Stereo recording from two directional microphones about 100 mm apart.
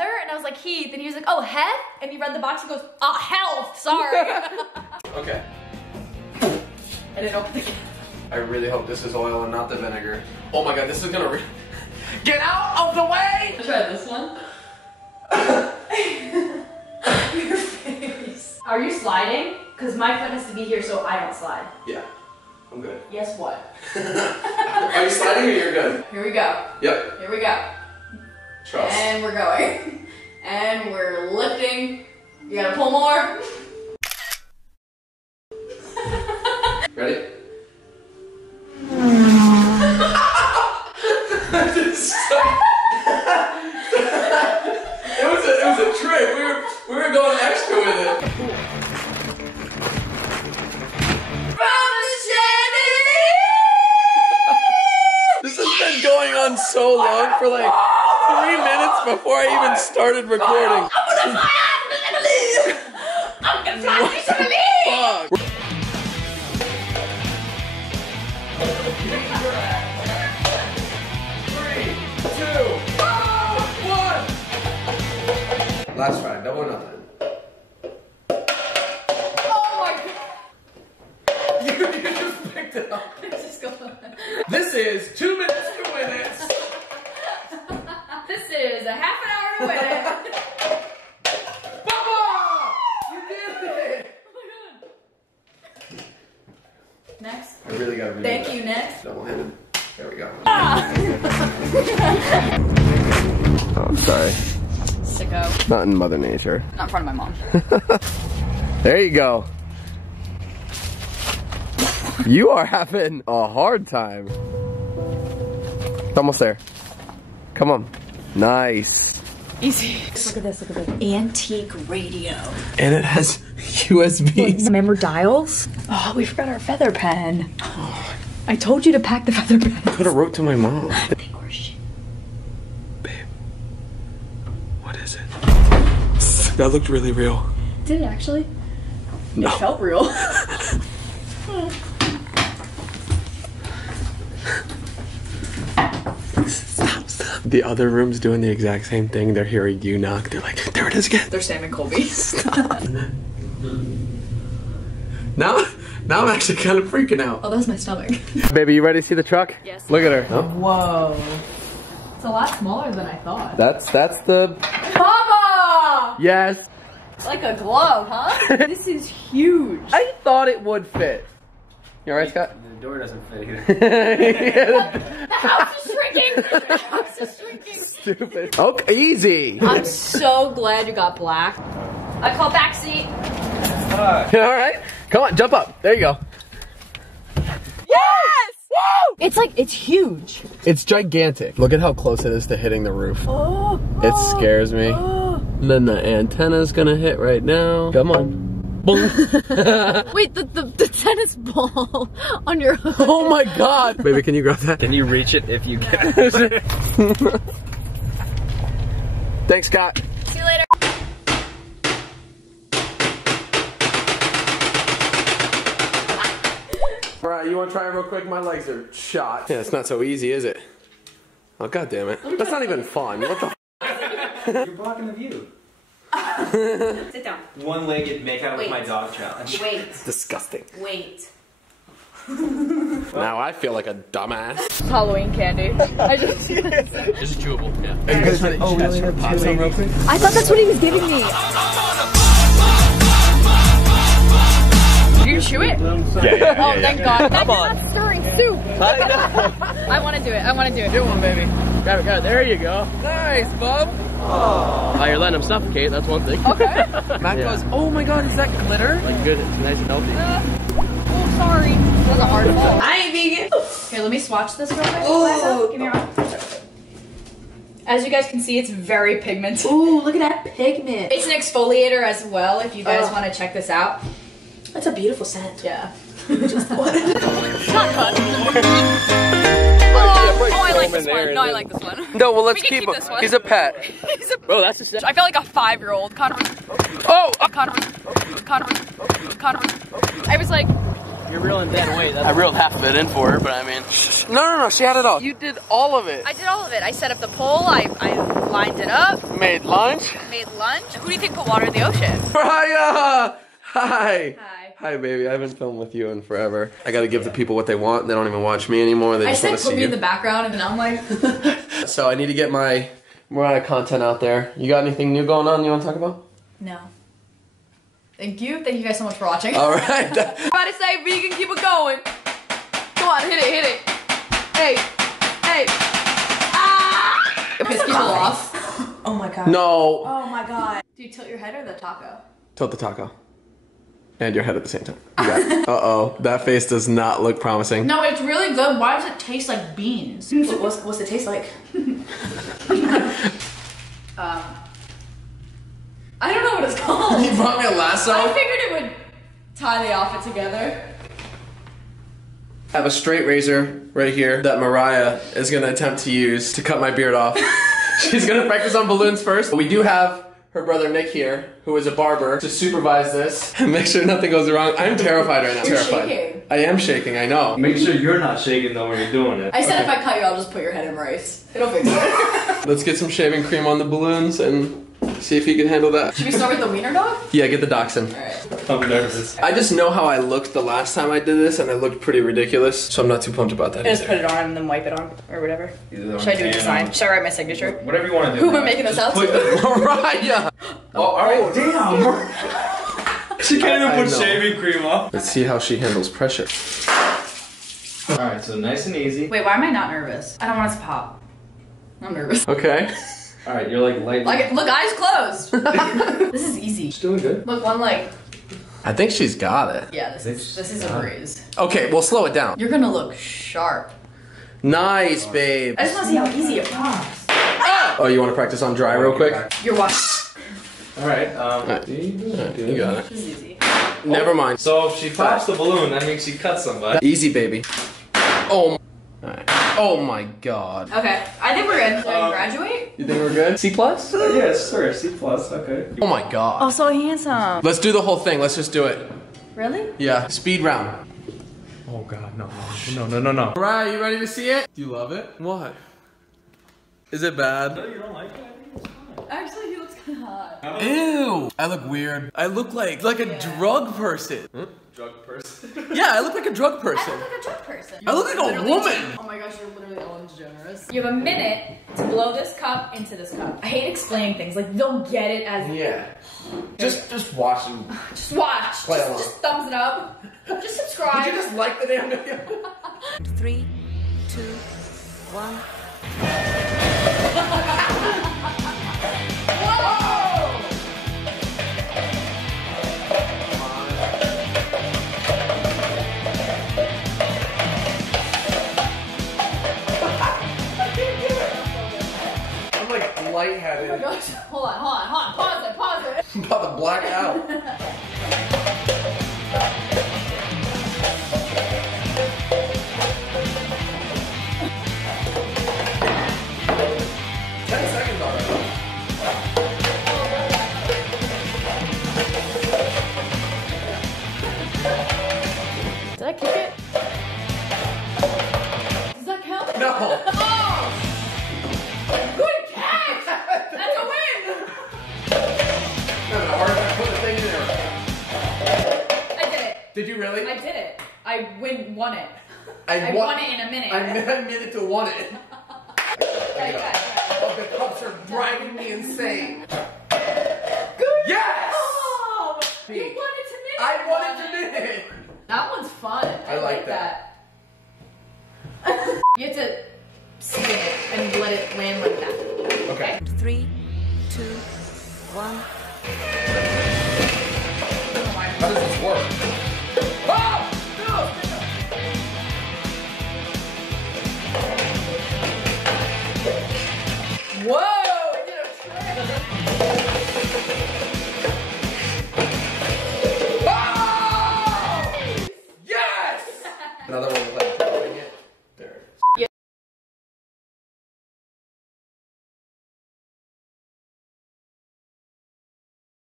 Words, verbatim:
And I was like, Heath, and he was like, oh, Heth? And he read the box, he goes, ah, health, sorry. Okay. I didn't open the can. I really hope this is oil and not the vinegar. Oh my god, this is gonna re- Get out of the way! Try this one. Your face. Are you sliding? Because my foot has to be here so I don't slide. Yeah, I'm good. Yes, what? Are you sliding or you're good? Here we go. Yep. Here we go. Trust. And we're going. And we're lifting. You gotta pull more. Ready? It was a, it was a trick. We were, we were going extra with it. From the chandelier! This has been going on so long for like three minutes before I even started recording. I'm gonna fly out of the chandelier! I'm gonna fly out of the chandelier! Last try, double or nothing. Oh my god! You, you just picked it up. It's just going. This is two minutes to win it. This is a half an hour to win it. Baba! You did it! Oh my god. Next. I really gotta read Thank that. you, next. Double-handed. There we go. Ah. Oh, I'm sorry. Sicko. Not in Mother Nature. Not in front of my mom. There you go. You are having a hard time. It's almost there. Come on. Nice. Easy. Look at this, look at this. Antique radio. And it has U S Bs. Remember dials? Oh, we forgot our feather pen. Oh. I told you to pack the feather pen. I could have wrote to my mom. That looked really real. Did it actually? No. It felt real. Stop, stop. The other room's doing the exact same thing. They're hearing you knock. They're like, there it is again. They're Sam and Colby. Stop. Now, now I'm actually kind of freaking out. Oh, that's my stomach. Baby, you ready to see the truck? Yes. Look at her. Oh. Whoa. It's a lot smaller than I thought. That's, that's the... Papa! Yes. Like a glove, huh? This is huge. I thought it would fit. You alright, Scott? The door doesn't fit either. the, the house is shrinking! The house is shrinking! Stupid. Okay, easy! I'm so glad you got black. I call backseat. Alright, come on, jump up. There you go. Yes! Woo! It's like, it's huge. It's gigantic. Look at how close it is to hitting the roof. Oh, it scares me. Oh. And then the antenna's gonna hit right now. Come on. Boom. Wait, the, the, the tennis ball on your hood. Oh my god. Baby, can you grab that? Can you reach it if you can? Thanks, Scott. See you later. Alright, you want to try it real quick? My legs are shot. Yeah, it's not so easy, is it? Oh, god damn it. That's not even fun. What the f? You're blocking the view. Sit down. One-legged make out Wait. with my dog challenge. Wait. Disgusting. Wait. Now I feel like a dumbass. Halloween candy. I just This is chewable, yeah. Are you guys trying to oh, really have pop some real quick? I thought that's what he was giving me. You can chew it? Yeah, yeah, yeah, oh, yeah, thank yeah. God. That's not stirring soup. I know. I want to do it. I want to do it. Do one, baby. Grab it, grab it. There you go. Nice, bub. Oh. Oh, you're letting him suffocate. That's one thing. Okay. Matt yeah. goes, oh my God, is that glitter? Like good. It's nice and healthy. Uh, oh, sorry. That was a hard fall. I ain't vegan. Here, let me swatch this real quick. Oh. Give me your arm. As you guys can see, it's very pigmented. Ooh, look at that pigment. It's an exfoliator as well, if you guys oh. want to check this out. That's a beautiful scent. Yeah. Just what? Not fun. Oh, oh, I like this one. No, I like this one. No, well, let's we keep, keep him. This one. He's a pet. He's a Bro, that's just. I feel like a five-year-old. Connor. Oh! Connor. Connor. Connor. I was like. You're reeling dead weight. I reeled half of it in for her, but I mean. No, no, no. She had it all. You did all of it. I did all of it. I set up the pole. I, I lined it up. Made lunch. Made lunch. Who do you think put water in the ocean? Mariah! Hi. Hi. Hi, baby. I haven't filmed with you in forever. I gotta give the people what they want. They don't even watch me anymore. They just want to see you. I said put me in the background, and then I'm like... So I need to get my Mariah content out there. You got anything new going on you want to talk about? No. Thank you. Thank you guys so much for watching. All right. Everybody say vegan, keep it going. Come on, hit it, hit it. Hey, hey. Ah! Piss people off. Oh my god. No. Oh my god. Do you tilt your head or the taco? Tilt the taco. And your head at the same time. Uh-oh. That face does not look promising. No, it's really good. Why does it taste like beans? What's, what's it taste like? um, I don't know what it's called. You brought me a lasso? I figured it would tie the outfit together. I have a straight razor right here that Mariah is going to attempt to use to cut my beard off. She's going to practice on balloons first. We do have her brother Nick here, who is a barber, to supervise this and make sure nothing goes wrong. I'm terrified right now. You're terrified. Shaking. I am shaking, I know. Make sure you're not shaking though when you're doing it. I said okay. If I cut you, I'll just put your head in rice. It'll fix it. Let's get some shaving cream on the balloons and see if you can handle that. Should we start with the wiener dog? Yeah, get the dachshund. Alright. I'm nervous. I just know how I looked the last time I did this, and I looked pretty ridiculous, so I'm not too pumped about that. Just either. Put it on and then wipe it on, or whatever. Should I do a design? Should I write my signature? Whatever you want to do. Who been making this out? Mariah! Oh, alright, damn! She can't even put shaving cream on. Let's see how she handles pressure. Alright, so nice and easy. Wait, why am I not nervous? I don't want it to pop. I'm nervous. Okay. Alright, you're like lightly. Like, look, eyes closed. This is easy. She's doing good. Look, one leg. I think she's got it. Yeah, this is this is a breeze. Okay, well, slow it down. You're gonna look sharp. Nice, babe. I just want to see how easy it pops. Ah! Oh, you want to practice on dry real quick? You're watching. Alright, um, All right. You got it. This is easy. Never mind. So if she pops the balloon, that means she cuts somebody. Easy, baby. Oh. Right. Oh my god. Okay, I think we're good. Did um, I graduate? You think we're good? C plus? Uh, yes, sir. C plus. Okay. Oh my god. Oh, so handsome. Let's do the whole thing. Let's just do it. Really? Yeah. Speed round. Oh god, no, no, no, no, no. Alright, you ready to see it? Do you love it? What? Is it bad? No, you don't like it. Actually, he looks kind of hot. Ew! I look weird. I look like like a yeah. drug person. Huh? Drug person? Yeah, I look like a drug person. I look like a drug person. You I look like a woman. Oh my gosh, you're literally Ellen DeGeneres. You have a minute to blow this cup into this cup. I hate explaining things. Like, they'll get it as yeah. Just, just watch and just watch. Play just, along. Just thumbs it up. Just subscribe. Did you just like the damn video? Three, two, one. Lightheaded. Oh my gosh. Hold on, hold on, hold on. Pause it, pause it. I'm about to black out. Ten seconds already. Did I kick it? Does that count? No. Oh! Good catch! That's a win! Having a hard time putting the thing in there. I did it. Did you really? I did it. I win won it. I, I won, won it in a minute. I meant a minute to won it. Okay, okay. Oh, the cups are driving me insane. Good yes! Job! You won it to minute. I won it to minute. That one's fun. I, I like, like that. that. You have to spin it and let it land like that. Okay. Three, two, one. How does this work? Oh! No! Whoa! I did a trick! Oh! Yes! Another one with like dropping it. There. Yeah.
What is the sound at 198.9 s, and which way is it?
Speech, 15° left (ahead or behind).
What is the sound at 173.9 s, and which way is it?
Speech, 15° right (ahead or behind).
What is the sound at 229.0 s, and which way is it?
Speech, 5° right (ahead or behind).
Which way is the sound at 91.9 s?
15° right (ahead or behind).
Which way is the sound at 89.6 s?
20° right (ahead or behind).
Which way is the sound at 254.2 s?
Centre (ahead or behind).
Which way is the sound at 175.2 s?
15° left (ahead or behind).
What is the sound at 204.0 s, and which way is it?
Speech, 15° left (ahead or behind).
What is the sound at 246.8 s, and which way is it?
Speech, 15° left (ahead or behind).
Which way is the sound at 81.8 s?
10° left (ahead or behind).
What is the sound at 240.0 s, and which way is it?
Speech, centre (ahead or behind).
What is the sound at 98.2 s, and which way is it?
A woman's voice, 15° right (ahead or behind).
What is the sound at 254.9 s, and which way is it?
Speech, 15° left (ahead or behind).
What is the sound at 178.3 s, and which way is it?
Speech, 15° left (ahead or behind).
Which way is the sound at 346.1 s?
Centre (ahead or behind).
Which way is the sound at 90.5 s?
15° left (ahead or behind).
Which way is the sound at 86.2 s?
20° left (ahead or behind).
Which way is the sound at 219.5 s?
5° left (ahead or behind).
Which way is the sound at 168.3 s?
20° left (ahead or behind).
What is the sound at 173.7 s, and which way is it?
A woman's voice, 10° left (ahead or behind).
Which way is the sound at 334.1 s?
Centre (ahead or behind).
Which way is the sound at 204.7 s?
20° right (ahead or behind).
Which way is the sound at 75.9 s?
15° left (ahead or behind).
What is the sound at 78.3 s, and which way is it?
Music, 15° left (ahead or behind).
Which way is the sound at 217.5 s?
35° right (ahead or behind).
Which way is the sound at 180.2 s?
20° right (ahead or behind).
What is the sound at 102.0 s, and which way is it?
Music, centre (ahead or behind).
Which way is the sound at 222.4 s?
20° left (ahead or behind).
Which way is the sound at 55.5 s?
Centre (ahead or behind).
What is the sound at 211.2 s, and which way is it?
Hammer, centre (ahead or behind).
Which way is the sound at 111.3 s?
15° right (ahead or behind).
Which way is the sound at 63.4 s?
Centre (ahead or behind).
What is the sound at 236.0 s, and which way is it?
Speech, 20° left (ahead or behind).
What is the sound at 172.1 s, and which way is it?
A woman's voice, 5° left (ahead or behind).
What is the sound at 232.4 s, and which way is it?
A man's voice, centre (ahead or behind).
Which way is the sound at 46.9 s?
Centre (ahead or behind).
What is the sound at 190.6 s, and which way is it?
Speech, 15° right (ahead or behind).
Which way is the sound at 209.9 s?
20° right (ahead or behind).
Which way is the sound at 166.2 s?
15° left (ahead or behind).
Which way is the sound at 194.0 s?
15° right (ahead or behind).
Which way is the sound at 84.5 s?
20° left (ahead or behind).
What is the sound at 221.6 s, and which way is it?
Speech, 5° left (ahead or behind).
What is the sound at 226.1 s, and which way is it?
Speech, centre (ahead or behind).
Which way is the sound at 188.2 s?
15° left (ahead or behind).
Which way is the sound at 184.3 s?
15° right (ahead or behind).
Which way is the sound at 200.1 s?
15° left (ahead or behind).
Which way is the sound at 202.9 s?
15° right (ahead or behind).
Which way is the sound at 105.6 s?
20° left (ahead or behind).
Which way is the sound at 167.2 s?
15° right (ahead or behind).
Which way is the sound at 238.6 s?
10° left (ahead or behind).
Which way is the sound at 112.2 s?
20° left (ahead or behind).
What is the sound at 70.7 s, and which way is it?
Music, centre (ahead or behind).